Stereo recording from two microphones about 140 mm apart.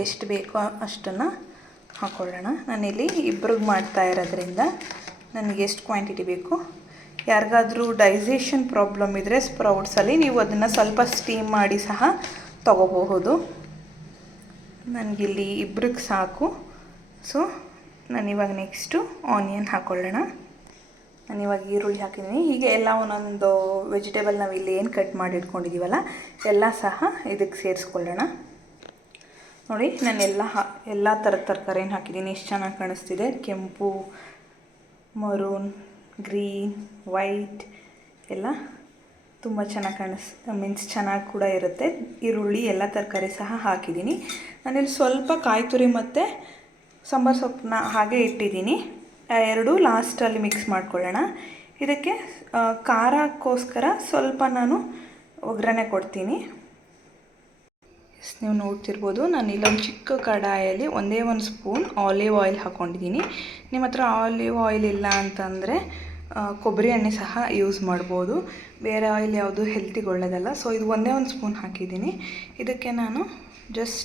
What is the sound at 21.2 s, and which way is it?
A woman's voice, 15° right (ahead or behind).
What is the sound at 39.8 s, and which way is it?
A woman's voice, centre (ahead or behind).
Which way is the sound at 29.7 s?
15° right (ahead or behind).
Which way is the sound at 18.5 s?
Centre (ahead or behind).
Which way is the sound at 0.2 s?
5° right (ahead or behind).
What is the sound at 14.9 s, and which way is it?
Speech, 5° right (ahead or behind).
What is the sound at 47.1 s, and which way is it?
A woman's voice, 5° left (ahead or behind).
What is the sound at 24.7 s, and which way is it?
Speech, 10° right (ahead or behind).